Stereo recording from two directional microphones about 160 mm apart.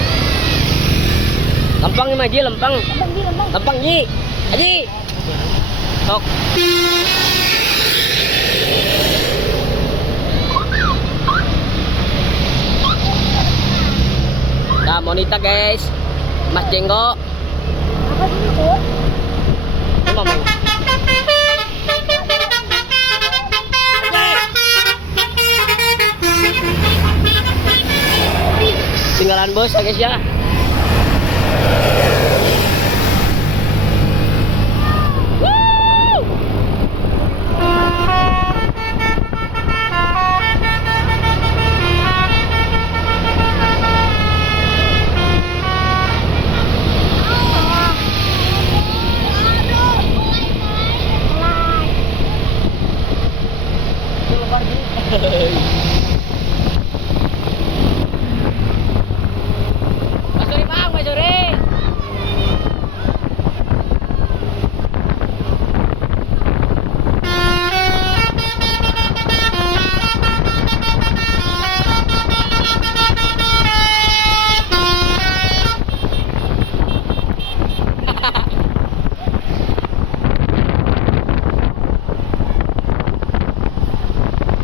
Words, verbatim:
Lempang ni Maji, lempang. Lempang Ji, lempang. Lempang Ji. Haji. Sok. Nah, monita guys. Mas Jenggo. Apa dulu? Mama. Tinggalan bos ya guys ya.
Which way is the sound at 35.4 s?
45° left (ahead or behind).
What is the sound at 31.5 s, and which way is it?
Vehicle, 5° left (ahead or behind).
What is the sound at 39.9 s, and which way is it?
Vehicle, 5° left (ahead or behind).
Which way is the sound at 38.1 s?
10° left (ahead or behind).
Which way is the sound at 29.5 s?
25° left (ahead or behind).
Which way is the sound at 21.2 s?
Centre (ahead or behind).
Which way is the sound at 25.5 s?
70° left (ahead or behind).